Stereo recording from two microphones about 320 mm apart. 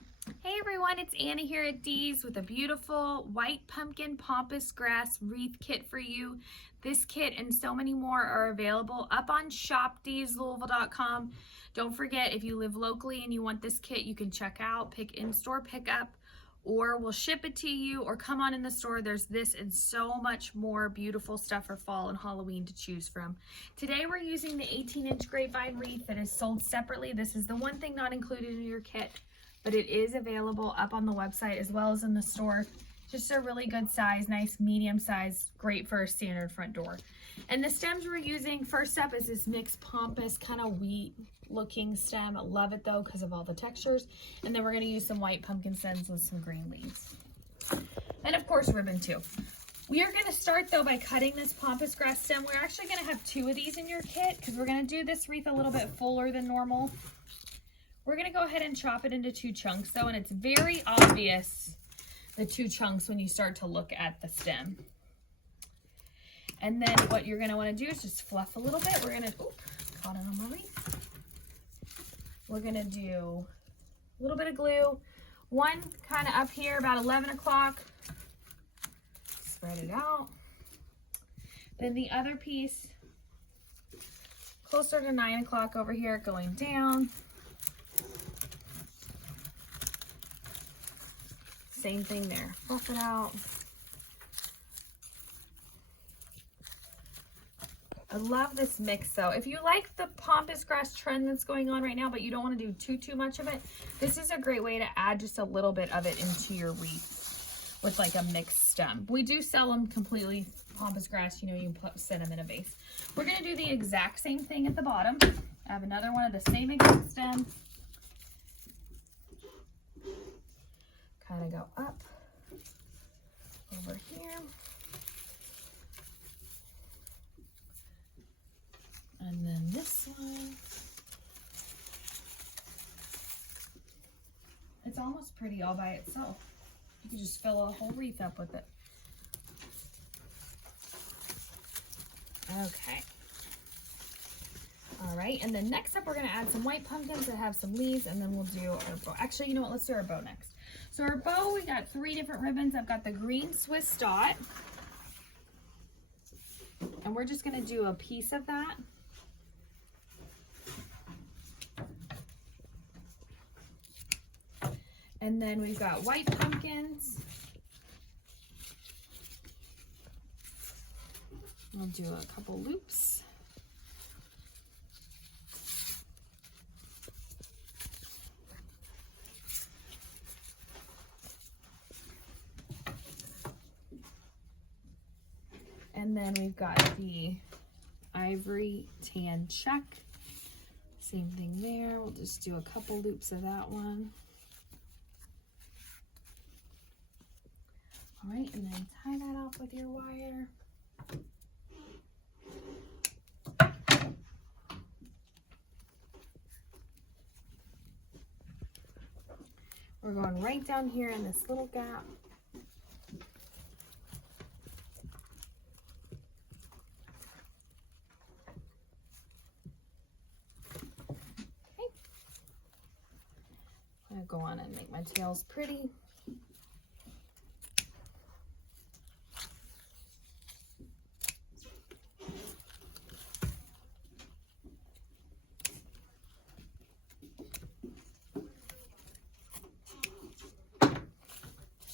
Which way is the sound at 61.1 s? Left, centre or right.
Centre.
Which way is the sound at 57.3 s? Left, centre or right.
Centre.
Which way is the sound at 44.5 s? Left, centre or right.
Centre.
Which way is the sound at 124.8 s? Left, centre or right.
Centre.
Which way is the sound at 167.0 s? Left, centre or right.
Centre.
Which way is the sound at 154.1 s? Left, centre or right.
Centre.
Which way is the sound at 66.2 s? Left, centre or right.
Centre.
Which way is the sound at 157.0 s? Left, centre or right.
Centre.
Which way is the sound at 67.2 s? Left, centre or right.
Centre.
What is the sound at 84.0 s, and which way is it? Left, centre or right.
Dog, centre.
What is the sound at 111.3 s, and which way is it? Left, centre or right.
Speech, centre.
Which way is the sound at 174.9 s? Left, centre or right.
Centre.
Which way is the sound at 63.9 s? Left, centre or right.
Centre.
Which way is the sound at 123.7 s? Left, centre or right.
Centre.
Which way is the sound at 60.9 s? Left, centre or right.
Centre.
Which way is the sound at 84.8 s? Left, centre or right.
Centre.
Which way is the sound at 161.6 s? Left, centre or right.
Centre.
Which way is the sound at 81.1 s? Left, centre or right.
Centre.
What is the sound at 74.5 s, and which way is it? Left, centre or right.
Speech, centre.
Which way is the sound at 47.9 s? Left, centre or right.
Centre.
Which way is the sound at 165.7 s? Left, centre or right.
Centre.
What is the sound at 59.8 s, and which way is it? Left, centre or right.
Speech, centre.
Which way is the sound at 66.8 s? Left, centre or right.
Centre.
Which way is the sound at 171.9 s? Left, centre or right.
Centre.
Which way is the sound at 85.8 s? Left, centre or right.
Centre.